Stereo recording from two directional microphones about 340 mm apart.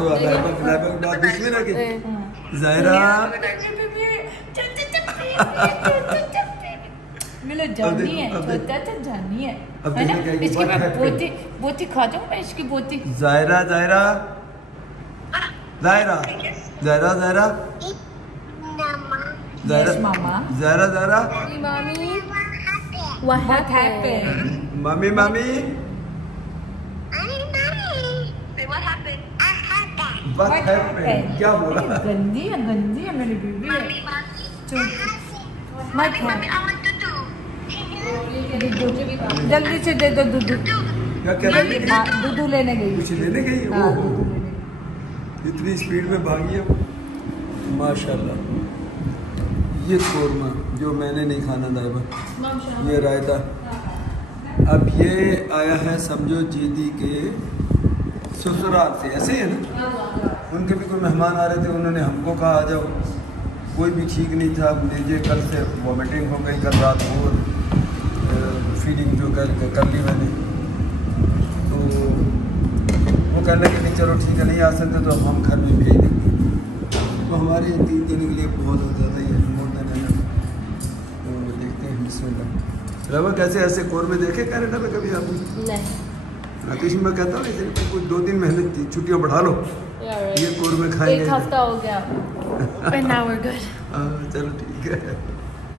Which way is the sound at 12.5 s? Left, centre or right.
Centre.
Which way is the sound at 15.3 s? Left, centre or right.
Centre.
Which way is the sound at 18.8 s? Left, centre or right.
Centre.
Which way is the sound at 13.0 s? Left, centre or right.
Centre.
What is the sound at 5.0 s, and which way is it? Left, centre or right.
A woman's voice, centre.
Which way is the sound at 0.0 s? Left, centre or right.
Centre.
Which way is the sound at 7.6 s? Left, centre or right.
Centre.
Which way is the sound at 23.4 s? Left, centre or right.
Centre.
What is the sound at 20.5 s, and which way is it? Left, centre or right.
A woman's voice, centre.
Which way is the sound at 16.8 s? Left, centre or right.
Centre.